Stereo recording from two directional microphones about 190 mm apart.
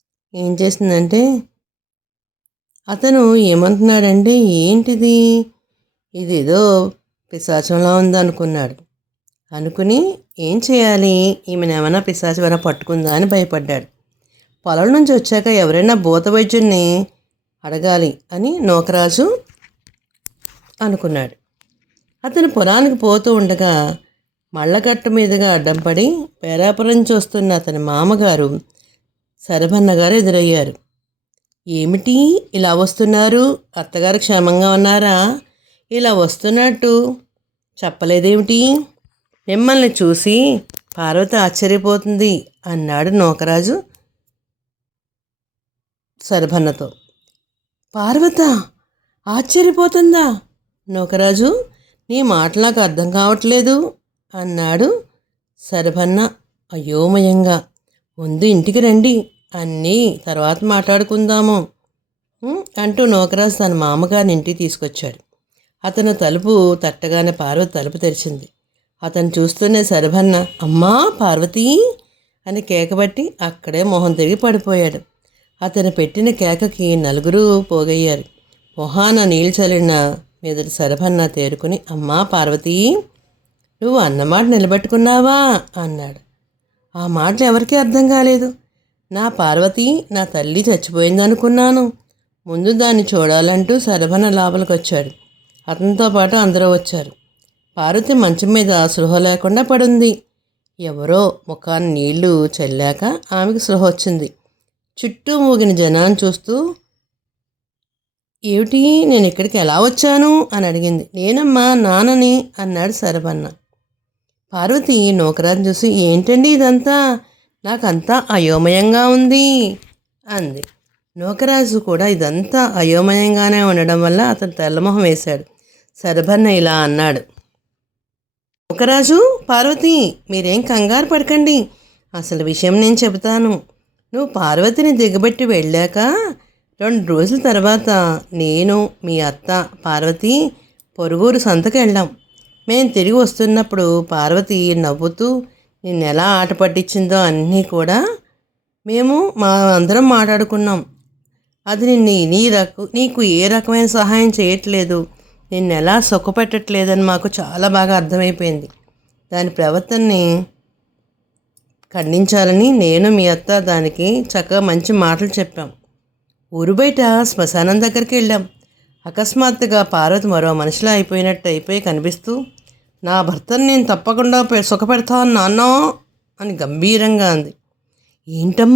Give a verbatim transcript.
ఏం చేసిందంటే అతను ఏమంటున్నాడంటే, ఏంటిది ఇదేదో పిశాచంలా ఉందనుకున్నాడు. అనుకుని ఏం చేయాలి, ఈమెను ఏమైనా పిశాచమైనా పట్టుకుందా అని భయపడ్డాడు. పొలం నుంచి వచ్చాక ఎవరైనా భూత వైద్యుడిని అడగాలి అని నూకరాజు అనుకున్నాడు. అతను పొలానికి పోతూ ఉండగా మళ్ళగట్ట మీదుగా అడ్డం పడి పేరాపురం నుంచి వస్తున్న అతని మామగారు శరభన్న గారు ఎదురయ్యారు. ఏమిటి ఇలా వస్తున్నారు, అత్తగారు క్షేమంగా ఉన్నారా, ఇలా వస్తున్నట్టు చెప్పలేదేమిటి, మిమ్మల్ని చూసి పార్వతి ఆశ్చర్యపోతుంది అన్నాడు నూకరాజు శరభన్నతో. పార్వత ఆశ్చర్యపోతుందా నూకరాజు, నీ మాట నాకు అర్థం కావట్లేదు అన్నాడు శరభన్న అయోమయంగా. ముందు ఇంటికి రండి, అన్నీ తర్వాత మాట్లాడుకుందాము అంటూ నూకరాజు తన మామగారిని ఇంటికి తీసుకొచ్చాడు. అతను తలుపు తట్టగానే పార్వతి తలుపు తెరిచింది. అతను చూస్తూనే శరభన్న అమ్మా పార్వతి అని కేకబట్టి అక్కడే మొహం తిరిగి పడిపోయాడు. అతను పెట్టిన కేకకి నలుగురు పోగయ్యారు. మొహాన నీళ్ళు చల్లిన మీద శరభన్న తేరుకుని అమ్మా పార్వతి నువ్వు అన్నమాట నిలబెట్టుకున్నావా అన్నాడు. ఆ మాటలు ఎవరికీ అర్థం కాలేదు. నా పార్వతి నా తల్లి చచ్చిపోయిందనుకున్నాను. ముందు దాన్ని చూడాలంటూ శరభన్న లోపలికి వచ్చాడు. అతనితో పాటు అందరూ వచ్చారు. పార్వతి మంచం మీద సృహ లేకుండా పడుంది. ఎవరో ముఖాన్ని నీళ్లు చల్లాక ఆమెకు సృహ వచ్చింది. చుట్టూ మూగిన జనాన్ని చూస్తూ ఏమిటి నేను ఇక్కడికి ఎలా వచ్చాను అని అడిగింది. నేనమ్మా నాన్నని అన్నాడు శరభన్న. పార్వతి నూకరాజు చూసి ఏంటండి ఇదంతా, నాకంతా అయోమయంగా ఉంది అంది. నూకరాజు కూడా ఇదంతా అయోమయంగానే ఉండడం వల్ల అతను తెల్లమొహం వేశాడు. శరభన్న ఇలా అన్నాడు, నూకరాజు పార్వతి మీరేం కంగారు పడకండి, అసలు విషయం నేను చెబుతాను. నువ్వు పార్వతిని దిగబెట్టి వెళ్ళాక రెండు రోజుల తర్వాత నేను మీ అత్త పార్వతి పొరుగురు సంతకు వెళ్ళాం. మేము తిరిగి వస్తున్నప్పుడు పార్వతి నవ్వుతూ నిన్ను ఎలా ఆట పట్టించిందో అన్నీ కూడా మేము మా అందరం మాట్లాడుకున్నాం. అది నిన్ను నీ రక నీకు ఏ రకమైన సహాయం చేయట్లేదు, నిన్ను ఎలా సుఖపెట్టట్లేదని మాకు చాలా బాగా అర్థమైపోయింది. దాని ప్రవర్తనని ఖండించాలని నేను మీ అత్త దానికి చక్కగా మంచి మాటలు చెప్పాం. ఊరు బయట శ్మశానం దగ్గరికి వెళ్ళాం. అకస్మాత్తుగా పార్వతి మరో మనిషిలా అయిపోయినట్టు అయిపోయి కనిపిస్తూ నా భర్తను నేను తప్పకుండా సుఖపెడతాను నాన్నో అని గంభీరంగా అంది. ఏంటమ్మా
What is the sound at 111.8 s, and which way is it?
Speech, 25° right (ahead or behind).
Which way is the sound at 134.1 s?
15° right (ahead or behind).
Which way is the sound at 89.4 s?
25° right (ahead or behind).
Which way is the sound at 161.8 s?
15° right (ahead or behind).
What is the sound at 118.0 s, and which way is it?
Speech, 10° right (ahead or behind).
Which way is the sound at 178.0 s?
15° right (ahead or behind).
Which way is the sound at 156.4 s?
5° right (ahead or behind).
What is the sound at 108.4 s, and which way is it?
Speech, 25° right (ahead or behind).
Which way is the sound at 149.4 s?
20° right (ahead or behind).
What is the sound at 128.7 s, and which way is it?
Speech, 10° right (ahead or behind).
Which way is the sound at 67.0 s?
30° right (ahead or behind).